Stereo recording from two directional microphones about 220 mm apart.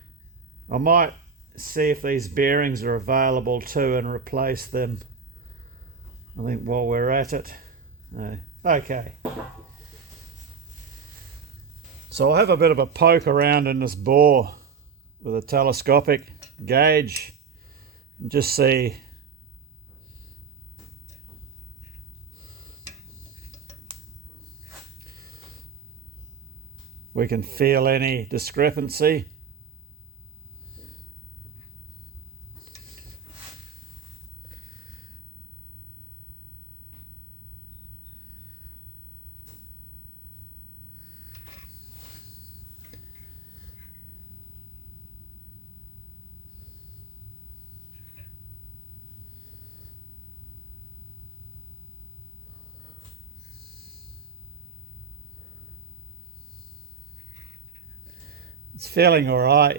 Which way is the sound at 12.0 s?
50° right (ahead or behind).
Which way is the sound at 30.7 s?
40° right (ahead or behind).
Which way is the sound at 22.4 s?
40° right (ahead or behind).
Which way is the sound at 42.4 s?
45° right (ahead or behind).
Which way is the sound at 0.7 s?
40° right (ahead or behind).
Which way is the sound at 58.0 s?
45° right (ahead or behind).